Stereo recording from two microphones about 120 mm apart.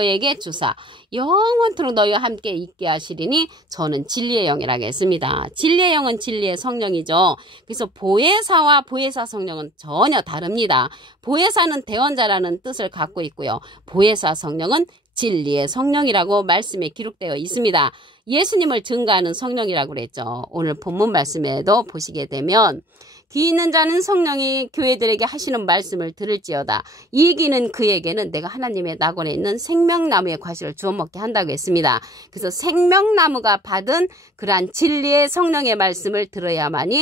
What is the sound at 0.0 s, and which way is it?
Speech, 40° right (ahead or behind).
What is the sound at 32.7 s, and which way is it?
A woman's voice, 15° right (ahead or behind).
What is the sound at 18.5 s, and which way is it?
A woman's voice, 40° right (ahead or behind).